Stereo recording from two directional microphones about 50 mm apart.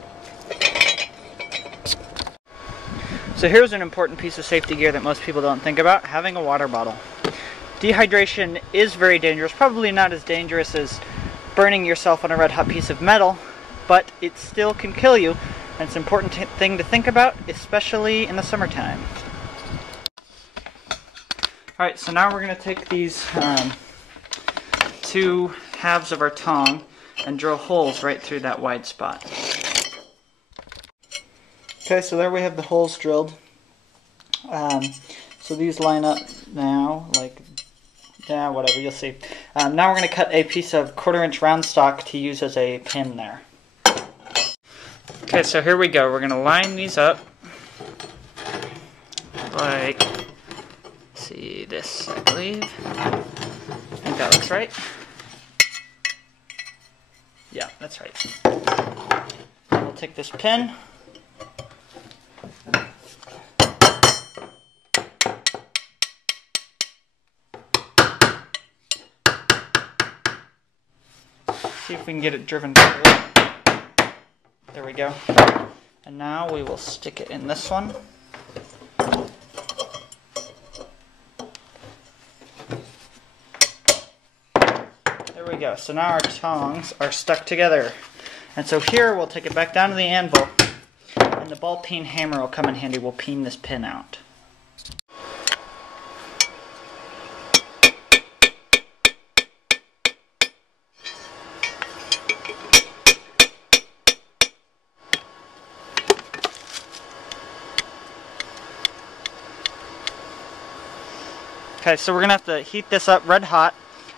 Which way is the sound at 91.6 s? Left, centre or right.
Centre.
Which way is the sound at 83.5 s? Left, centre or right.
Centre.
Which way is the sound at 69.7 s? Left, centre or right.
Centre.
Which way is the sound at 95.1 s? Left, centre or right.
Left.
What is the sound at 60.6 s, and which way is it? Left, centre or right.
Dishes, centre.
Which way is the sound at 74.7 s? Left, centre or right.
Left.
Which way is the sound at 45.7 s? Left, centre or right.
Centre.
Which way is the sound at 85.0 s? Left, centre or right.
Centre.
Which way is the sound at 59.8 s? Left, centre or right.
Centre.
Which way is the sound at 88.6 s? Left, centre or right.
Centre.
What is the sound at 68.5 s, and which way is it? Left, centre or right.
Wood block, centre.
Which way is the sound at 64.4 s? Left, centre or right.
Centre.